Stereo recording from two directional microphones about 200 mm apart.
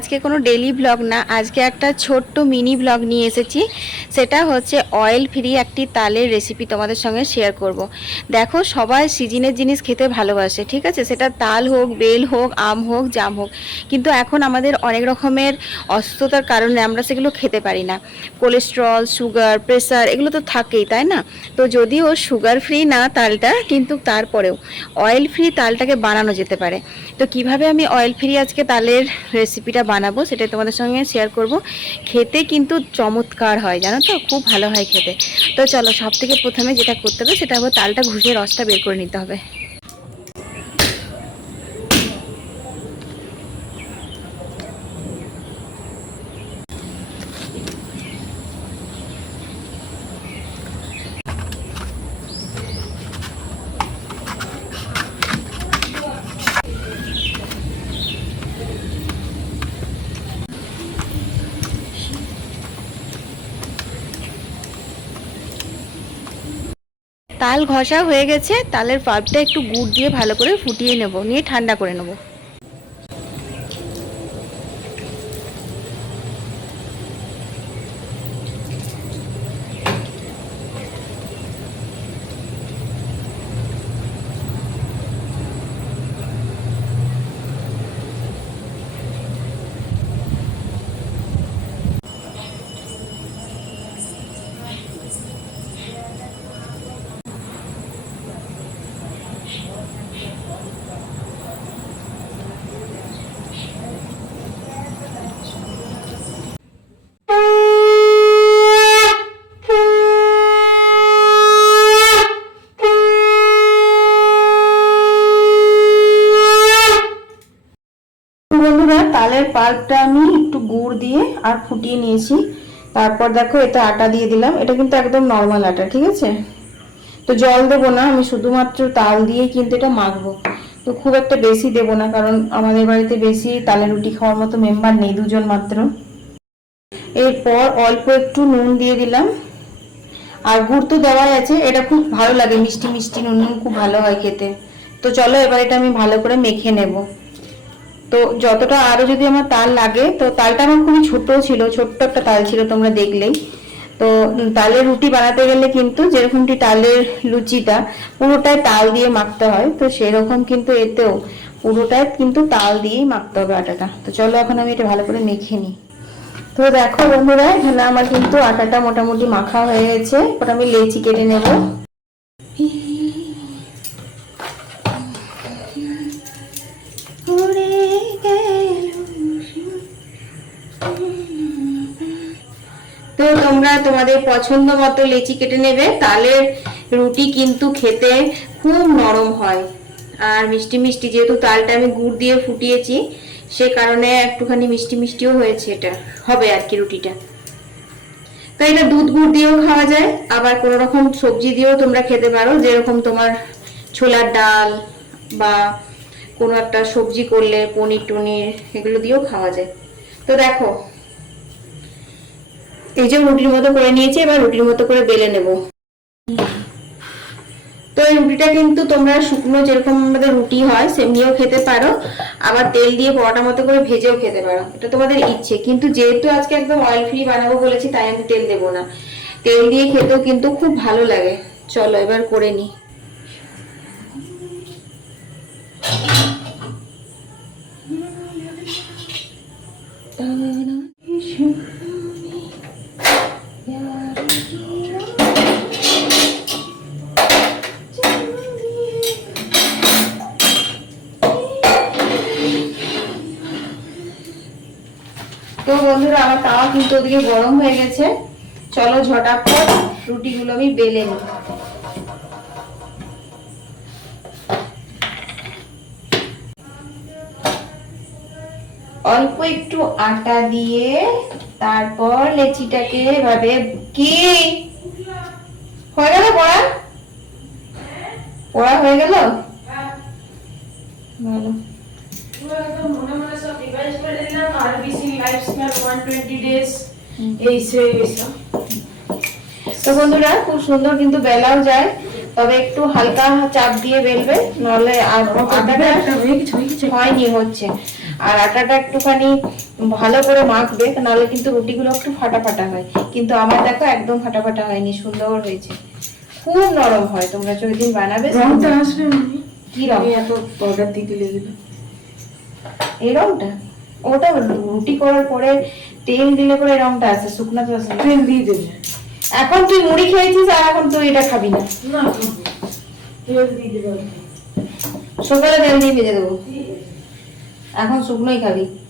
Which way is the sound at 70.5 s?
5° right (ahead or behind).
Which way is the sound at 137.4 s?
35° left (ahead or behind).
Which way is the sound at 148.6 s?
15° left (ahead or behind).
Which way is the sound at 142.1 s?
20° left (ahead or behind).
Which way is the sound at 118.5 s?
10° left (ahead or behind).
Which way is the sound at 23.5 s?
Centre (ahead or behind).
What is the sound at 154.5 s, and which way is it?
Speech, 10° left (ahead or behind).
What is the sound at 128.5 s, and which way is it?
A woman's voice, 20° left (ahead or behind).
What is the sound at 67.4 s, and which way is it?
A woman's voice, 5° right (ahead or behind).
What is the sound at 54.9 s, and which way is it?
Typewriter, centre (ahead or behind).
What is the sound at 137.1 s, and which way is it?
A woman's voice, 15° left (ahead or behind).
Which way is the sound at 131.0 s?
15° left (ahead or behind).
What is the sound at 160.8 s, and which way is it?
Speech, 15° left (ahead or behind).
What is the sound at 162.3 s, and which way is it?
Speech, 15° left (ahead or behind).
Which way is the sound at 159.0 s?
15° left (ahead or behind).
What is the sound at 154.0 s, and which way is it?
Speech, 30° left (ahead or behind).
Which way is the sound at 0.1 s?
Centre (ahead or behind).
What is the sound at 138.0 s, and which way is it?
A woman's voice, 15° left (ahead or behind).